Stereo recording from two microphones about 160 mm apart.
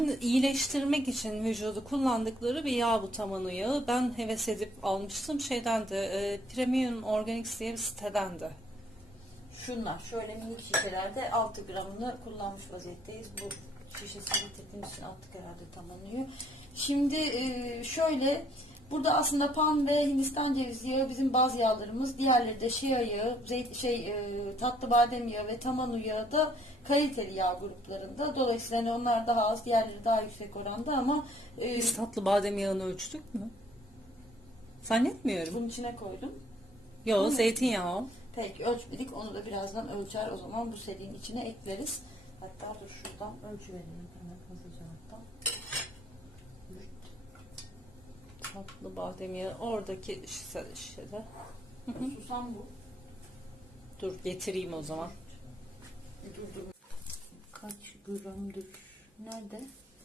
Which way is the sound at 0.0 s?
Centre (ahead or behind).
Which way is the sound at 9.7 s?
40° left (ahead or behind).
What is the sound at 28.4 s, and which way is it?
Speech, 45° left (ahead or behind).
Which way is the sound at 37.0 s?
Centre (ahead or behind).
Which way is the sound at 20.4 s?
40° left (ahead or behind).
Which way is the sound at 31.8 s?
Centre (ahead or behind).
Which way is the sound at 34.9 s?
Centre (ahead or behind).